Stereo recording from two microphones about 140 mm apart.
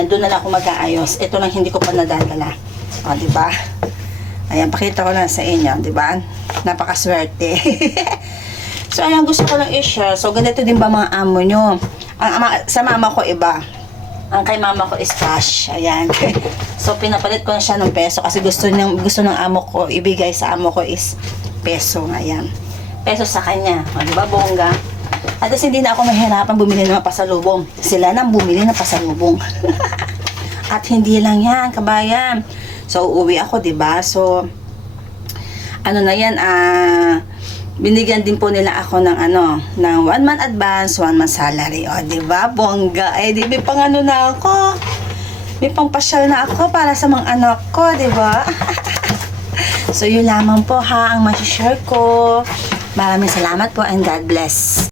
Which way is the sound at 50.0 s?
25° right (ahead or behind).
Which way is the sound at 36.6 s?
25° right (ahead or behind).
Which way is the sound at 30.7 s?
25° right (ahead or behind).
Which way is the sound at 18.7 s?
25° right (ahead or behind).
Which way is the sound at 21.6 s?
25° right (ahead or behind).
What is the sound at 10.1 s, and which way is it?
Speech, 15° right (ahead or behind).